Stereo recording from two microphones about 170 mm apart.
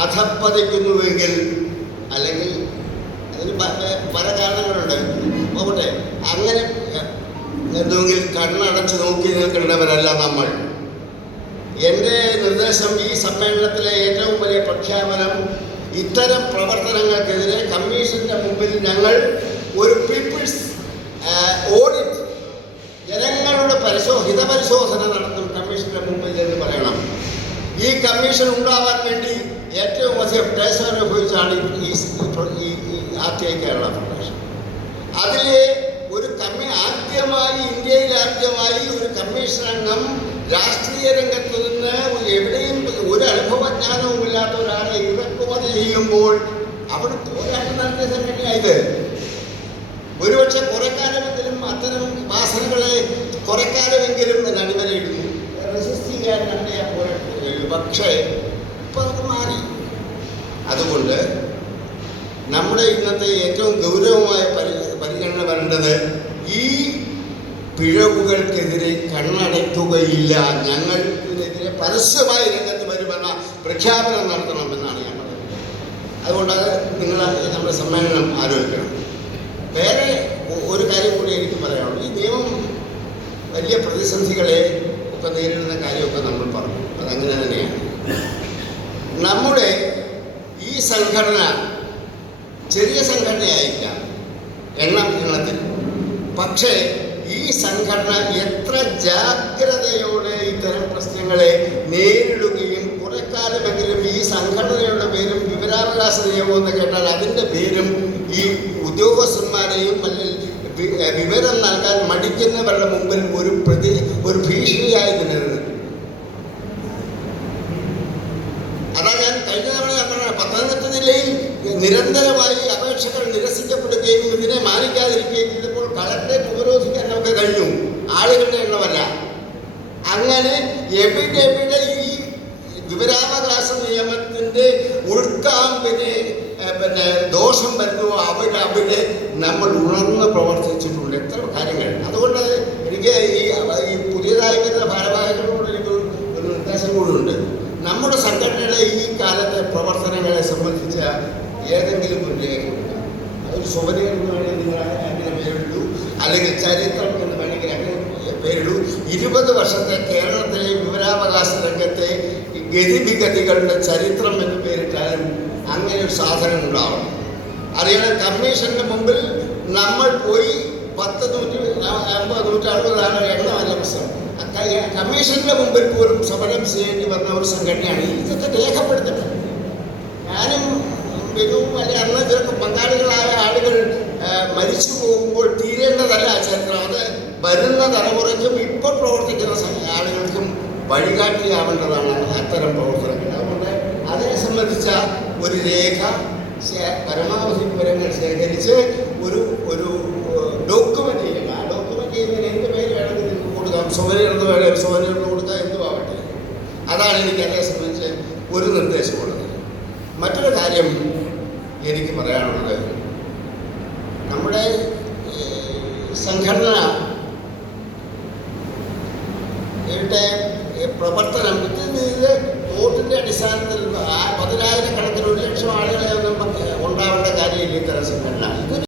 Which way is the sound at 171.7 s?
30° right (ahead or behind).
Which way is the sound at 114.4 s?
30° right (ahead or behind).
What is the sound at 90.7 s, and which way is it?
A man's voice, 35° right (ahead or behind).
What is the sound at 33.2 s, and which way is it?
A man's voice, 35° right (ahead or behind).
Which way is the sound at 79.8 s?
35° right (ahead or behind).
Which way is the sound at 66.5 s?
35° right (ahead or behind).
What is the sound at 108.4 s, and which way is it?
A man's voice, 35° right (ahead or behind).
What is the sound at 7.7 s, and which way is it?
A man's voice, 35° right (ahead or behind).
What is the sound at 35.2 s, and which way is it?
A man's voice, 35° right (ahead or behind).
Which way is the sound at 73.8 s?
35° right (ahead or behind).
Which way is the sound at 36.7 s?
35° right (ahead or behind).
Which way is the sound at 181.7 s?
35° right (ahead or behind).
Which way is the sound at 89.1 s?
35° right (ahead or behind).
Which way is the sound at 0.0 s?
35° right (ahead or behind).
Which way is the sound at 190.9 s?
35° right (ahead or behind).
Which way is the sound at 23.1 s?
35° right (ahead or behind).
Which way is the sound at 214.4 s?
30° right (ahead or behind).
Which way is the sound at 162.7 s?
30° right (ahead or behind).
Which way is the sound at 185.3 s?
30° right (ahead or behind).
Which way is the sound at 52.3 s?
35° right (ahead or behind).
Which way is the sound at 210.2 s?
35° right (ahead or behind).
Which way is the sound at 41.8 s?
35° right (ahead or behind).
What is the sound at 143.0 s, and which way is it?
Music, 35° right (ahead or behind).